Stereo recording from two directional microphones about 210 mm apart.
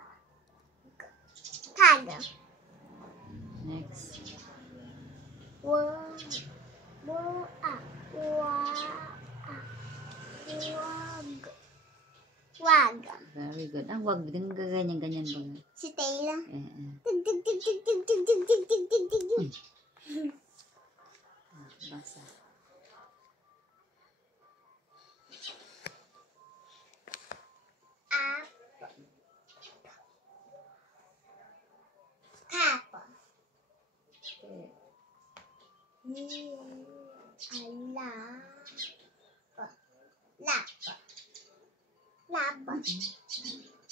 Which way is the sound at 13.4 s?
20° right (ahead or behind).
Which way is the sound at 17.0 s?
5° right (ahead or behind).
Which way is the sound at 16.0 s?
10° right (ahead or behind).